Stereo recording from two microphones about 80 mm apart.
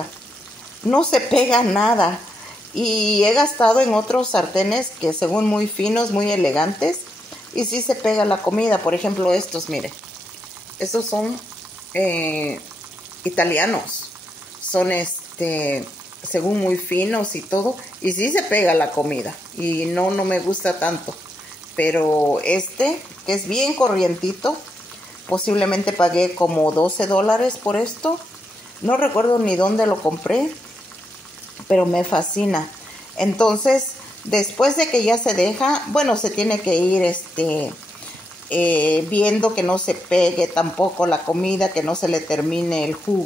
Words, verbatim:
no se pega nada. Y he gastado en otros sartenes que según muy finos, muy elegantes, y sí se pega la comida. Por ejemplo estos, miren, estos son eh, italianos, son este según muy finos y todo, y sí se pega la comida, y no, no me gusta tanto. Pero este, que es bien corrientito, posiblemente pagué como doce dólares por esto. No recuerdo ni dónde lo compré, pero me fascina. Entonces, después de que ya se deja, bueno, se tiene que ir este eh, viendo que no se pegue tampoco la comida, que no se le termine el jugo.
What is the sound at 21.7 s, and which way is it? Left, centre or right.
Speech, centre.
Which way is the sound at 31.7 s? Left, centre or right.
Centre.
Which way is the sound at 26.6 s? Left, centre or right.
Left.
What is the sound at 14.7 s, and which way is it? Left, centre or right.
Speech, centre.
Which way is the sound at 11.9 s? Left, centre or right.
Centre.